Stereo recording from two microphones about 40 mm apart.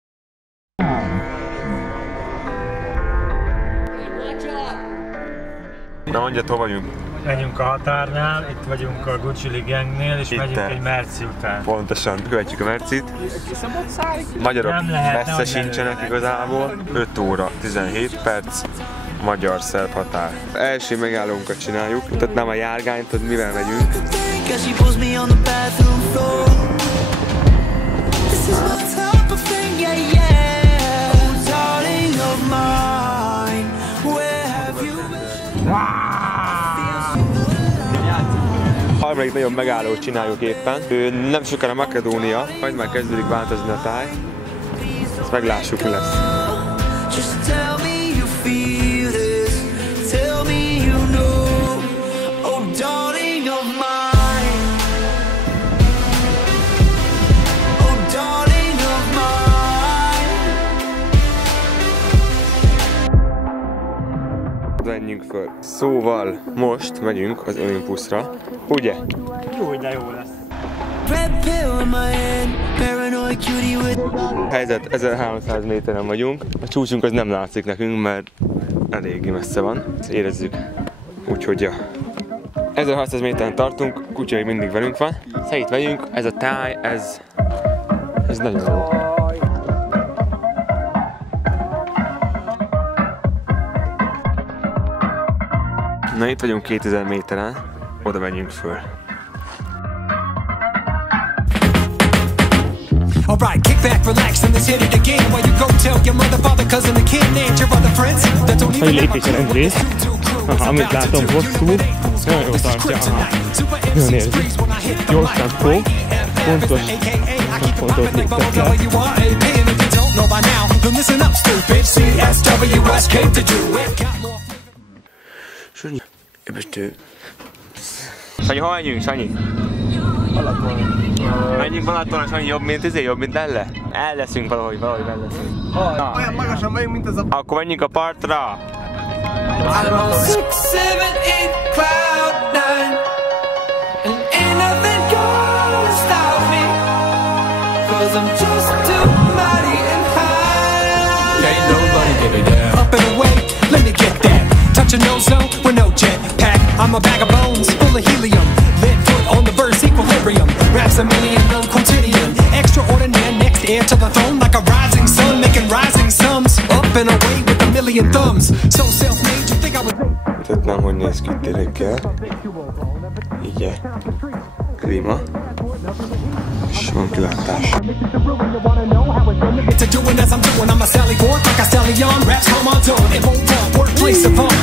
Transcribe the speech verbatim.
Na mondjad, hol vagyunk? Megyünk a határnál, itt vagyunk a Gucci Gangnél, és itt megyünk te. egy Merci után. Pontosan, követjük a Mercit. Magyarok messze sincsenek igazából. öt óra tizenhét perc, magyar-szerb határ. Első megállónkat csináljuk, mutatnám a járgányt, hogy mivel megyünk. A harmadik nagyon megállót csináljuk éppen. Nem sokára Makedónia, majd már kezdődik változni a táj. Ezt meglássuk, mi lesz. Menjünk föl. Szóval most megyünk az Olympusra, ugye? Jó, de jó lesz. Helyzet, ezerháromszáz méteren vagyunk. A csúcsunk az nem látszik nekünk, mert eléggé messze van. Érezzük. Úgyhogy ja. ezerhatszáz méteren tartunk, kutya még mindig velünk van. Szóval itt megyünk, ez a táj, ez, ez nagyon jó. Na itt vagyunk kétezer méteren, oda megyünk föl. Alright, kick back, relax, and let's hit it again. While you go tell your mother, father, cousin, the kid, and your other friends that don't even have a clue. Aha, amit látom, hosszú, nagyon jó tartja, aha. Nagyon érzi. Gyors tempó, pontos pontot léptek el. Sanyi, ébestő. Sanyi, hol menjünk, Sanyi? Balaton. Menjünk Balatonra, Sanyi, jobb, mint izé, jobb, mint Elle? El leszünk valahogy, valahogy el leszünk. Oh, olyan magasan vagyunk, mint ez a... Akkor menjünk a partra! Touch your nose zone with no jetpack. I'm a bag of bones full of helium. Lit foot on the verse, equilibrium. Raps a million, non quotidian. Extraordinary, next heir to the throne. Like a rising sun, making rising sums. Up and away with a million thumbs. So self-made, you think I would... Mutatnám, hogy néz ki tényekkel. Így a klíma. És van kilátás.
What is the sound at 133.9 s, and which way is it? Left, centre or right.
Speech, right.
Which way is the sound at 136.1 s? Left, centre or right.
Right.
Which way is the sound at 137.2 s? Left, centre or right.
Right.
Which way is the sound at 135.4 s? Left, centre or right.
Right.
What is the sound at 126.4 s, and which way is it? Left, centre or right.
Speech, centre.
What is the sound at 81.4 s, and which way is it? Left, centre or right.
Speech, centre.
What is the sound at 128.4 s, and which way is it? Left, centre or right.
Speech, right.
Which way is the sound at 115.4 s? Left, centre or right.
Centre.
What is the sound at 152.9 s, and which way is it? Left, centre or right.
Music, centre.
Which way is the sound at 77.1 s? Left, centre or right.
Centre.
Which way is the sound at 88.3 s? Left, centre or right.
Centre.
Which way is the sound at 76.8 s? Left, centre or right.
Centre.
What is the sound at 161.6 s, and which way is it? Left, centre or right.
Music, centre.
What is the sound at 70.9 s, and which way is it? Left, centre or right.
Music, centre.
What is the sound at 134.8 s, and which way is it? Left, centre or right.
Speech, right.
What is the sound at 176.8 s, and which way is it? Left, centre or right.
Speech, centre.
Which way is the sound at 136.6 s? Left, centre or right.
Right.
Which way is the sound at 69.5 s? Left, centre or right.
Centre.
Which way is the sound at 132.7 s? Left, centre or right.
Centre.